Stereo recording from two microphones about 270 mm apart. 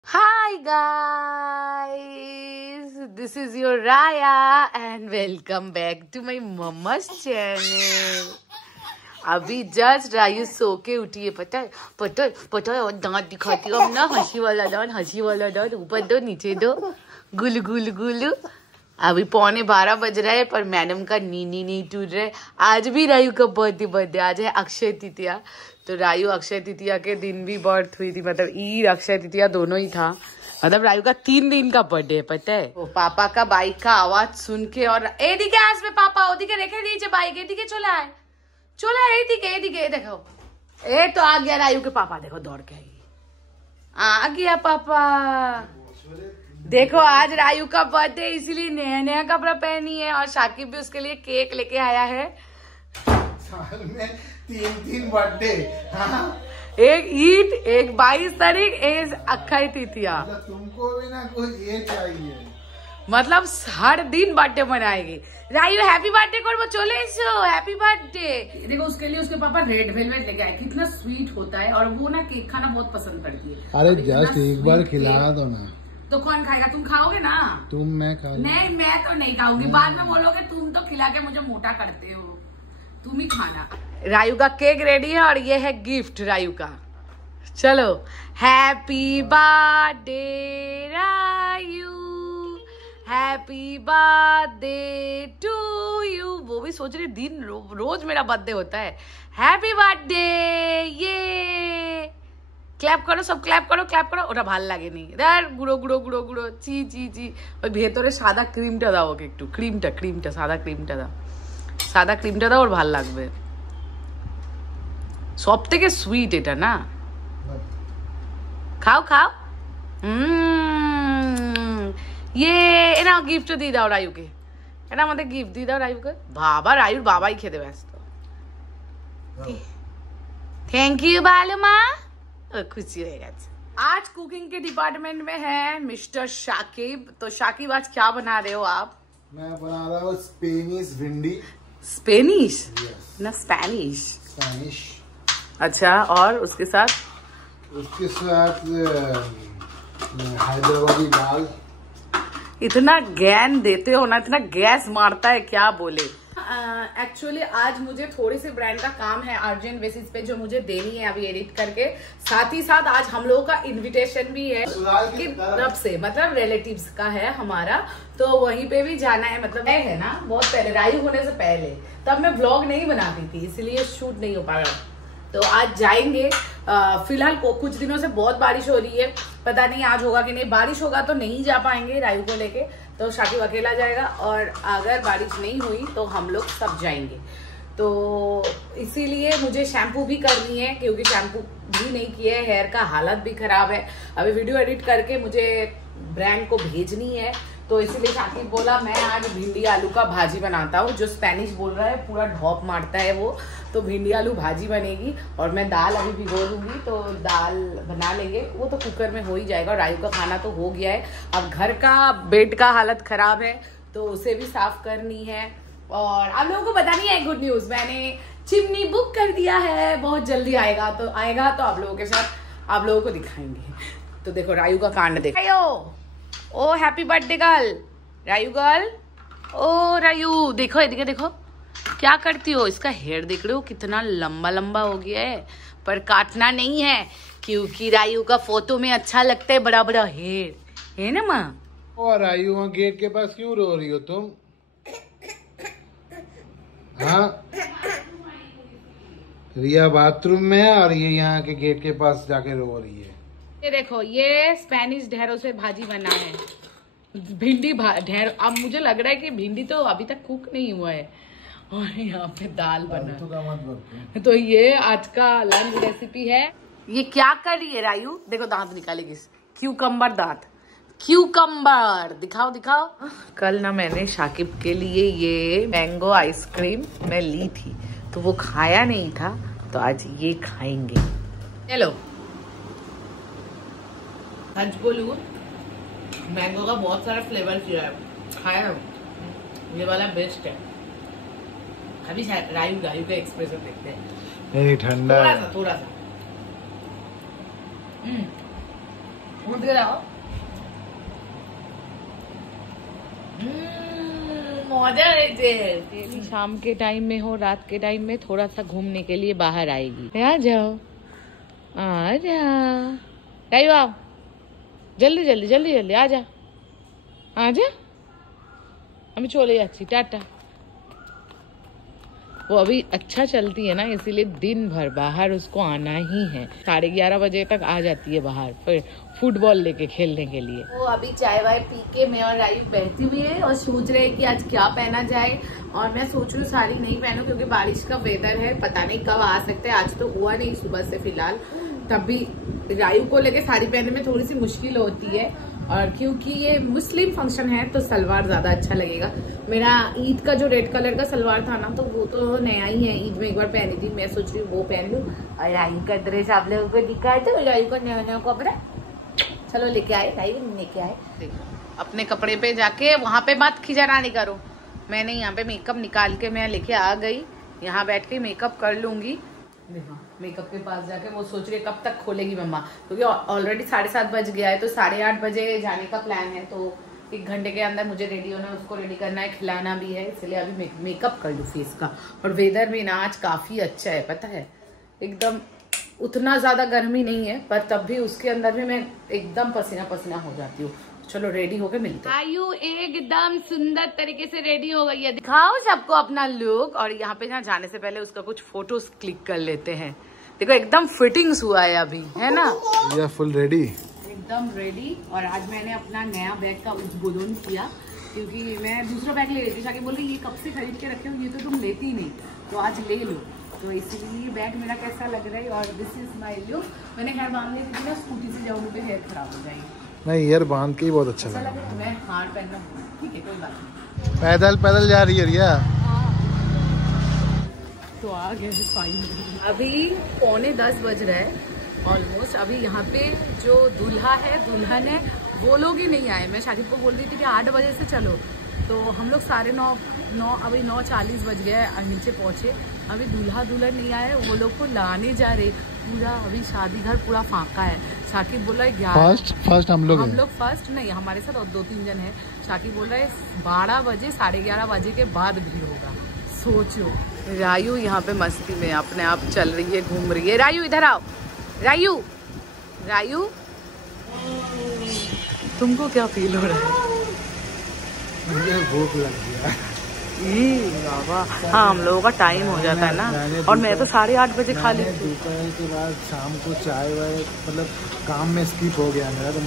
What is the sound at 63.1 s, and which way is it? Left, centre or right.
A woman's voice, centre.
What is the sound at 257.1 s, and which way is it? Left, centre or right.
Speech, centre.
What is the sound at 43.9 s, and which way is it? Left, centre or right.
A woman's voice, centre.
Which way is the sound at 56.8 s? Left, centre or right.
Centre.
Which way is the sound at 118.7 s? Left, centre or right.
Centre.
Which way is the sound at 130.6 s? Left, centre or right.
Centre.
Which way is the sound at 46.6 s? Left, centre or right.
Centre.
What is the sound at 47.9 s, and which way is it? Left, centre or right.
A woman's voice, centre.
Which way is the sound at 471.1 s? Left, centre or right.
Centre.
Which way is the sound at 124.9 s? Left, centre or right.
Centre.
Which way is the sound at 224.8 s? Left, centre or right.
Centre.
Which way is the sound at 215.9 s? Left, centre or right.
Centre.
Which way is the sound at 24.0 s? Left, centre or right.
Centre.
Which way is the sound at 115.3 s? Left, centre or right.
Centre.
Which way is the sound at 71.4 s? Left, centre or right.
Right.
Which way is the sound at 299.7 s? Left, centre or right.
Centre.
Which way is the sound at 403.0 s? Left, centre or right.
Centre.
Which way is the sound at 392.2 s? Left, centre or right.
Centre.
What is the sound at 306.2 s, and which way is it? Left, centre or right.
Speech, centre.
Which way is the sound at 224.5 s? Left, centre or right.
Left.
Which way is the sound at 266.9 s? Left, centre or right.
Centre.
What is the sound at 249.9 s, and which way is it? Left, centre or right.
Speech, centre.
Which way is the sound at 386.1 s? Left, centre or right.
Centre.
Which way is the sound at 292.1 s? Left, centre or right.
Centre.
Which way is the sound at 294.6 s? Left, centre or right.
Centre.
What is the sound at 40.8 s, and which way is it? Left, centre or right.
A woman's voice, centre.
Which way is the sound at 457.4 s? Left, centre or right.
Centre.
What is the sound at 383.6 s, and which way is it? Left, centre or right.
A woman's voice, centre.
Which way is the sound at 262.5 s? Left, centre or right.
Centre.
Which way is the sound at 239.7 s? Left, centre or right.
Centre.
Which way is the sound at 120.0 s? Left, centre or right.
Centre.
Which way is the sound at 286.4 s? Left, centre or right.
Centre.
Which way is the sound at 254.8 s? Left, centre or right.
Centre.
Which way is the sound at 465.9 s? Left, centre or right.
Centre.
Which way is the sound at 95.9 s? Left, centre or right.
Centre.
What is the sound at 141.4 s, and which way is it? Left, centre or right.
A woman's voice, centre.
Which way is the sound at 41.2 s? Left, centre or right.
Centre.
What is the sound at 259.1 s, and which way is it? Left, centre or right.
A woman's voice, centre.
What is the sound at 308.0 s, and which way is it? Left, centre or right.
A woman's voice, left.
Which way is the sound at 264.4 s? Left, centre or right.
Centre.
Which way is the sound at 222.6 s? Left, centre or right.
Centre.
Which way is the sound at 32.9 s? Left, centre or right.
Centre.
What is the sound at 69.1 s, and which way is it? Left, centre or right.
A man's voice, right.